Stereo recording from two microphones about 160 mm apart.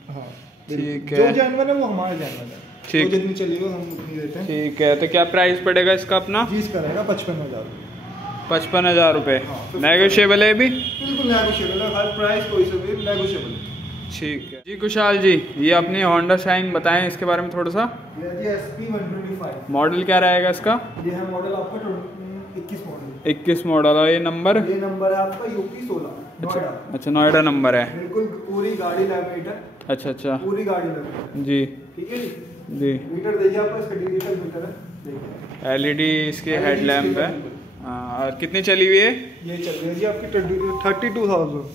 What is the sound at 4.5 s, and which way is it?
Speech, 25° right (ahead or behind).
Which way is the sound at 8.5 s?
20° left (ahead or behind).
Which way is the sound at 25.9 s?
15° left (ahead or behind).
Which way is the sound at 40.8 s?
Centre (ahead or behind).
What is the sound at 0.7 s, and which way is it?
Speech, 20° left (ahead or behind).